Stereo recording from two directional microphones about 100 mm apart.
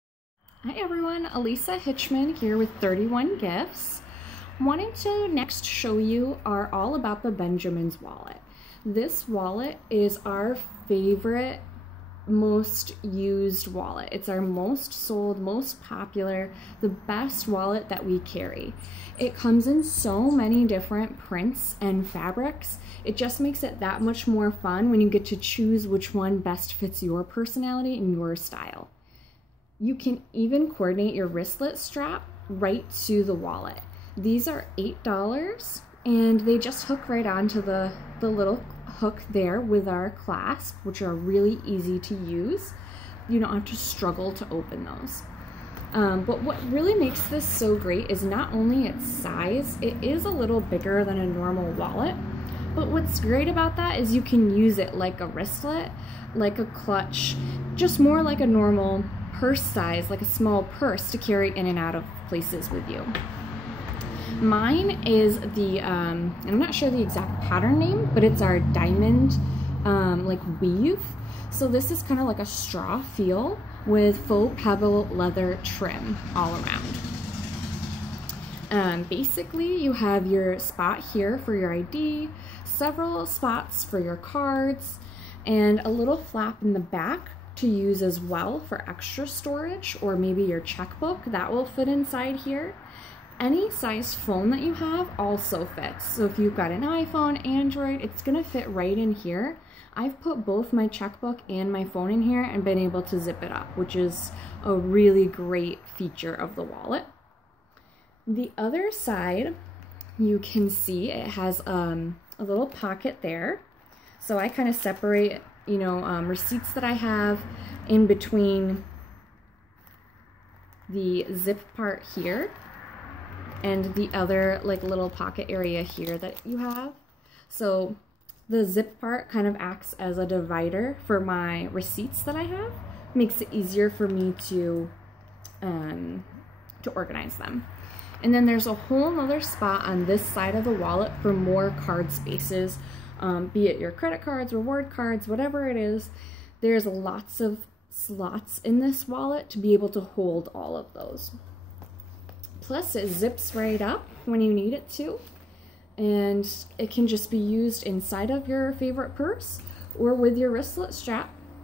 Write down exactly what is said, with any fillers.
Hi everyone, Elisa Hitchman here with thirty-one Gifts. Wanted to next show you our All About the Benjamins wallet. This wallet is our favorite, most used wallet. It's our most sold, most popular, the best wallet that we carry. It comes in so many different prints and fabrics. It just makes it that much more fun when you get to choose which one best fits your personality and your style. You can even coordinate your wristlet strap right to the wallet. These are eight dollars and they just hook right onto the, the little hook there with our clasp, which are really easy to use. You don't have to struggle to open those. Um, but what really makes this so great is not only its size, it is a little bigger than a normal wallet, but what's great about that is you can use it like a wristlet, like a clutch, just more like a normal purse size, like a small purse to carry in and out of places with you. Mine is the, um, I'm not sure the exact pattern name, but it's our diamond um, like weave. So this is kind of like a straw feel with faux pebble leather trim all around. Um, basically, you have your spot here for your I D, several spots for your cards, and a little flap in the back to use as well for extra storage, or maybe your checkbook that will fit inside here. Any size phone that you have also fits. So if you've got an iPhone, Android, it's gonna fit right in here. I've put both my checkbook and my phone in here and been able to zip it up, which is a really great feature of the wallet. The other side, you can see it has um, a little pocket there. So I kind of separate, you know, um, receipts that I have in between the zip part here and the other like little pocket area here that you have. So the zip part kind of acts as a divider for my receipts that I have. Makes it easier for me to, um, to organize them. And then there's a whole other spot on this side of the wallet for more card spaces, um, be it your credit cards, reward cards, whatever it is. There's lots of slots in this wallet to be able to hold all of those. Plus it zips right up when you need it to, and it can just be used inside of your favorite purse or with your wristlet strap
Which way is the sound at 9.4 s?
15° left (ahead or behind).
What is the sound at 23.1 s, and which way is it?
A woman's voice, 10° left (ahead or behind).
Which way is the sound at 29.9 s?
20° left (ahead or behind).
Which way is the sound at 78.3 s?
15° left (ahead or behind).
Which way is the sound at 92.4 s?
10° left (ahead or behind).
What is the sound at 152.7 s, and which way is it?
A woman's voice, 10° left (ahead or behind).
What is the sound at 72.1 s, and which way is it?
A woman's voice, 35° left (ahead or behind).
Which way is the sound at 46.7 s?
15° left (ahead or behind).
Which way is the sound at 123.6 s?
10° left (ahead or behind).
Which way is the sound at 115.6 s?
15° left (ahead or behind).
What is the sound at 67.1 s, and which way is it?
A woman's voice, 35° left (ahead or behind).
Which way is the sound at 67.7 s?
20° left (ahead or behind).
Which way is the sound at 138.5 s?
15° left (ahead or behind).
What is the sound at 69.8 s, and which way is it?
A woman's voice, 25° left (ahead or behind).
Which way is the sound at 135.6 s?
10° left (ahead or behind).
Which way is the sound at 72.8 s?
25° left (ahead or behind).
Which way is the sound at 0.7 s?
15° left (ahead or behind).